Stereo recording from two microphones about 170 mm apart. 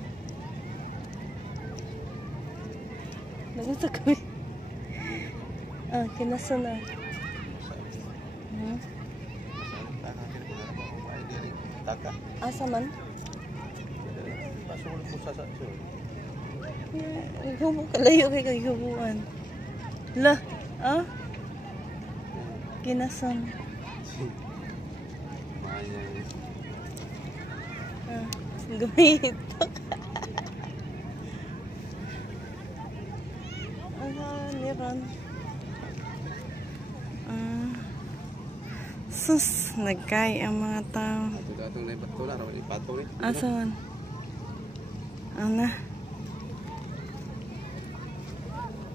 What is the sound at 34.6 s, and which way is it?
Speech, 20° left (ahead or behind).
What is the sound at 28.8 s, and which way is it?
A woman's voice, 20° left (ahead or behind).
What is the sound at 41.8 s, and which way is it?
Speech, 20° right (ahead or behind).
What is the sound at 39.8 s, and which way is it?
Speech, 5° left (ahead or behind).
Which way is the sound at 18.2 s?
15° left (ahead or behind).